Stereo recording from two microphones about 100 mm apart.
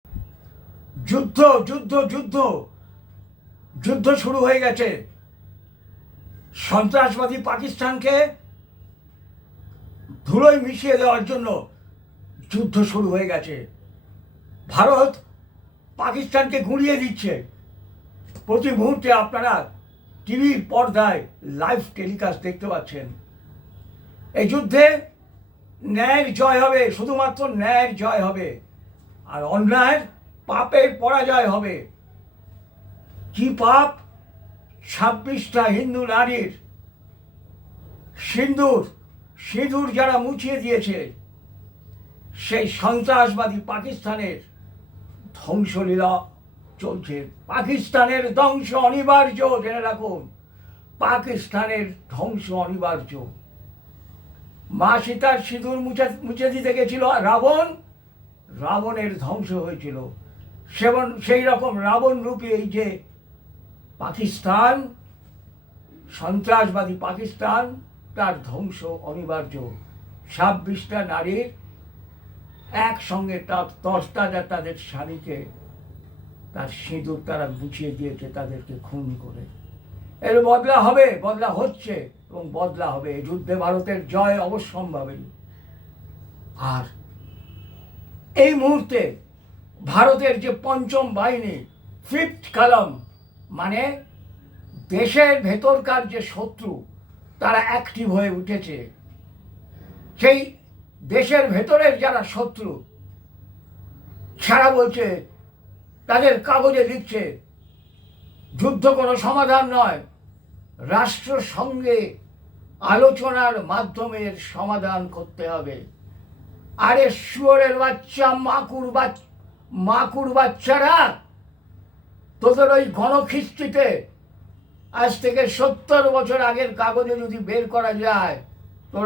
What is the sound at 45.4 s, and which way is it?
Speech, 10° right (ahead or behind).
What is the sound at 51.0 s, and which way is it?
Speech, 20° right (ahead or behind).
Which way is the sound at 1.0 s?
10° right (ahead or behind).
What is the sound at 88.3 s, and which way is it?
Speech, 10° right (ahead or behind).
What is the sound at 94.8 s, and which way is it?
Speech, 10° right (ahead or behind).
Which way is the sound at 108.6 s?
15° right (ahead or behind).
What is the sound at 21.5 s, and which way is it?
A man's voice, 15° right (ahead or behind).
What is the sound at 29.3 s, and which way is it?
A man's voice, 10° right (ahead or behind).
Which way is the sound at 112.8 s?
15° right (ahead or behind).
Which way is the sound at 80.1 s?
15° right (ahead or behind).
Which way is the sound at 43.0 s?
10° right (ahead or behind).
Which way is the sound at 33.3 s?
15° right (ahead or behind).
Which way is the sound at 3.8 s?
5° right (ahead or behind).